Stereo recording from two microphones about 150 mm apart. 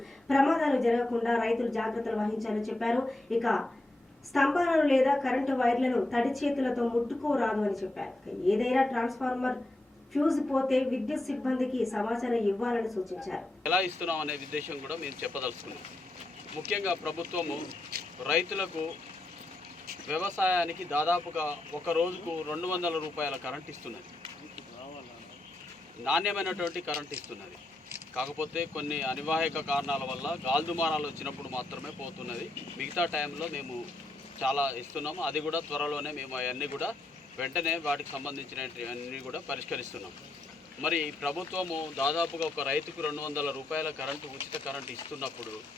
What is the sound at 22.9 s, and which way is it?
Speech, 10° right (ahead or behind).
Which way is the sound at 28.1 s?
10° right (ahead or behind).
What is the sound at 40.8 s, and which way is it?
Speech, 5° right (ahead or behind).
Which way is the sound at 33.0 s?
10° right (ahead or behind).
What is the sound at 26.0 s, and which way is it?
Speech, 5° right (ahead or behind).